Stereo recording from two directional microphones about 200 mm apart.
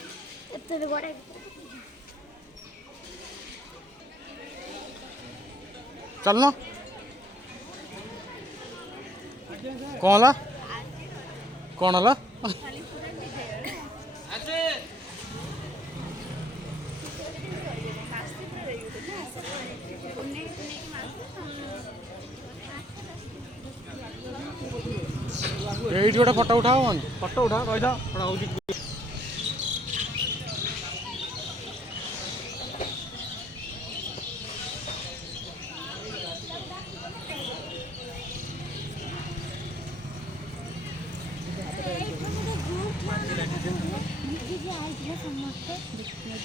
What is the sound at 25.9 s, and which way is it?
Speech, 25° right (ahead or behind).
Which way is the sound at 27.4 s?
10° left (ahead or behind).